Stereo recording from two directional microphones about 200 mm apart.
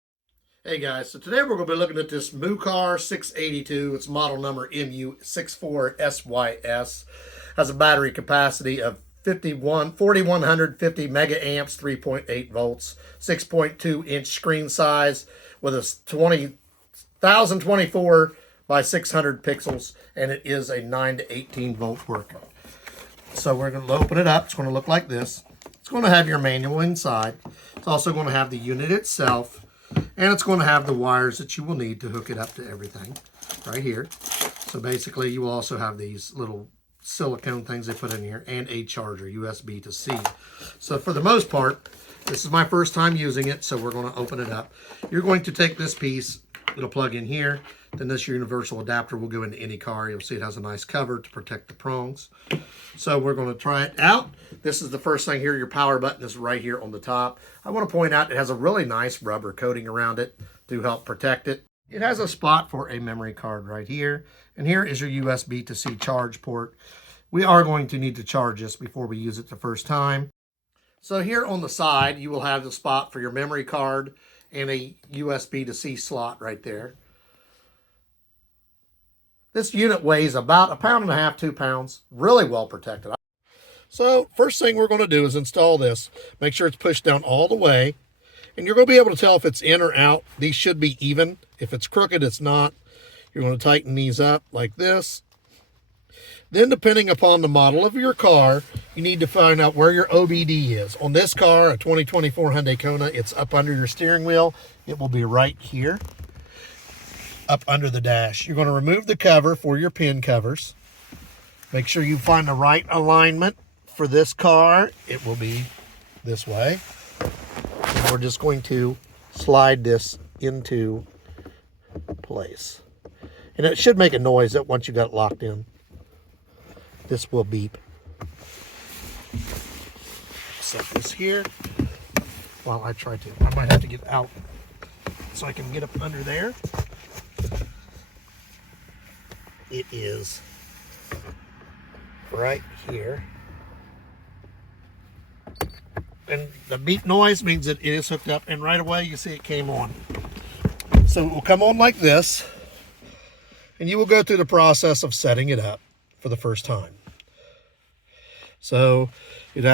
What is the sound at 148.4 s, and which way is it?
Speech, 50° right (ahead or behind).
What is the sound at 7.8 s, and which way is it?
Speech, 10° right (ahead or behind).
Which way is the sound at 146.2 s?
55° right (ahead or behind).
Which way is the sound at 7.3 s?
10° right (ahead or behind).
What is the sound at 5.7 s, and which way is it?
Speech, 20° right (ahead or behind).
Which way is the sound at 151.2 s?
45° right (ahead or behind).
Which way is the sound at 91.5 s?
55° right (ahead or behind).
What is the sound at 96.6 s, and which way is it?
Speech, 50° right (ahead or behind).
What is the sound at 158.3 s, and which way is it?
Speech, 65° right (ahead or behind).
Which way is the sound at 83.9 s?
55° right (ahead or behind).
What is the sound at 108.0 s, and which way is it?
Speech, 60° right (ahead or behind).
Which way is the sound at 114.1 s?
45° right (ahead or behind).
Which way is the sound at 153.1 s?
70° right (ahead or behind).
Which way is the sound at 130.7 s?
50° right (ahead or behind).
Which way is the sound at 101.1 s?
60° right (ahead or behind).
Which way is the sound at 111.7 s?
60° right (ahead or behind).